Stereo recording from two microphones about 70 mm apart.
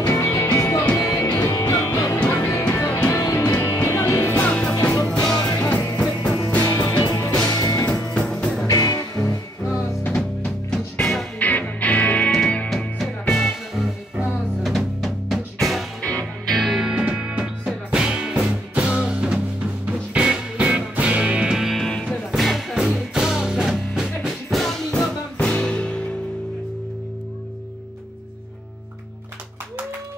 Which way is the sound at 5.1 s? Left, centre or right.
Centre.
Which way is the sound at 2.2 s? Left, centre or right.
Left.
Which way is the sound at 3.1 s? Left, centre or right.
Left.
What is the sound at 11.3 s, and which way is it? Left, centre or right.
Music, left.